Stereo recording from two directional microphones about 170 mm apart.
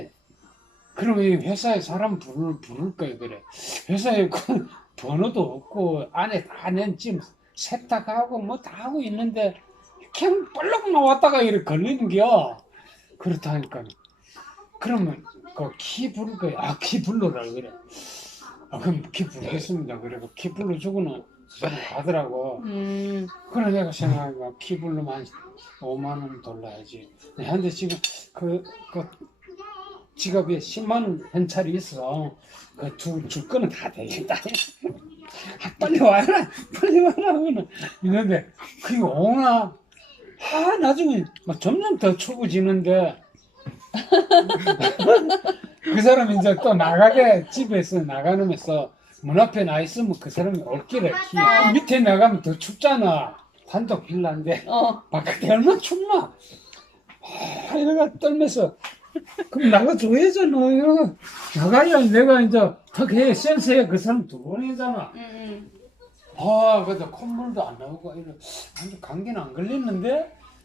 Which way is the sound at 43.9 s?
30° left (ahead or behind).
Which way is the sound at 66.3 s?
Centre (ahead or behind).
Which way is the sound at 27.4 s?
Centre (ahead or behind).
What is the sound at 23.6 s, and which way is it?
Speech, centre (ahead or behind).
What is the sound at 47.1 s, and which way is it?
Speech, centre (ahead or behind).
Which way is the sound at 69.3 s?
5° left (ahead or behind).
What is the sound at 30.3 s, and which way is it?
Speech, centre (ahead or behind).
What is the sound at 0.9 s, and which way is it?
Speech, centre (ahead or behind).